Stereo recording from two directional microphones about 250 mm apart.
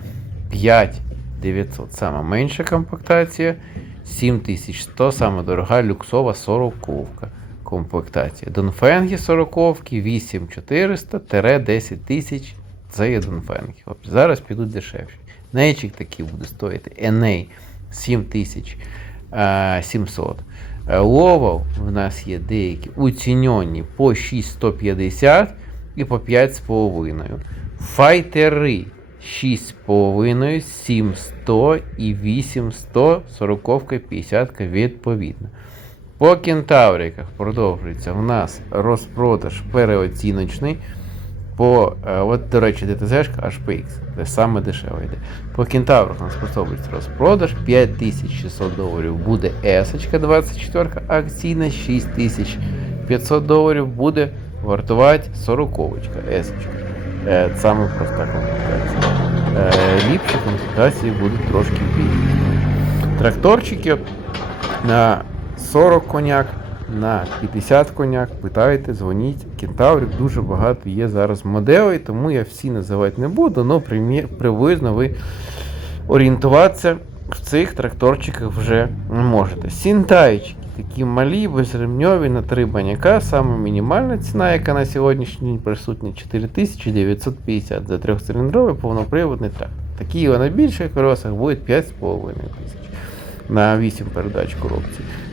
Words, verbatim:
п'ять дев'ятсот сама менша комплектація, сім тисяч сто сама дорога люксова сороковка комплектація. Донфенги сороковки вісім чотириста - десять тисяч, це є Донфенги. Зараз підуть дешевші. Нейчик такий буде стоїти, ен ей сім тисяч сімсот. Ловал в нас є деякі уцінені по шість сто п'ятдесят і по п'ять з половиною. Файтери шість з половиною, сім сто і вісім сто, сороковка, п'ятдесятка відповідно. По кентавриках продовжується у нас розпродаж переоціночний. По, от, до речі, ді ті зет-шка ейч пі ікс, це саме дешево йде. По кентаврах у нас продовжується розпродаж, п'ять тисяч шістсот доларів буде есочка двадцять чотирка акційна, шість тисяч п'ятсот доларів буде вартувати сороковочка есочка. Е, саме проста комплектація. Е, ліпші комплектації будуть трошки більше. Тракторчики на сорок коняк, на п'ятдесят коняк, питайте, дзвоніть. Кентаврів дуже багато є зараз моделей, тому я всі називати не буду, але приблизно ви орієнтуватися в цих тракторчиках вже можете. Сінтайчики такі малі, безремньові, на три баняка, саме мінімальна ціна, яка на сьогоднішній день присутня, чотири тисячі дев'ятсот п'ятдесят за трьохциліндровий повноприводний трактор. Такі на більших колесах буде п'ять з половиною тисяч на вісім передач коробці.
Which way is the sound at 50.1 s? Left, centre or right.
Centre.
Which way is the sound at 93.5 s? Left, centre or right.
Centre.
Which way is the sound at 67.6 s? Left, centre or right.
Centre.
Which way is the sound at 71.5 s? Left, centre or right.
Centre.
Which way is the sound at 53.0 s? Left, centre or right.
Centre.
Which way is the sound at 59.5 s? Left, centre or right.
Centre.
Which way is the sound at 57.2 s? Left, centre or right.
Centre.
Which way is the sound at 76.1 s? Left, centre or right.
Centre.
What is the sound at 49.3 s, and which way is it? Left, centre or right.
Speech, centre.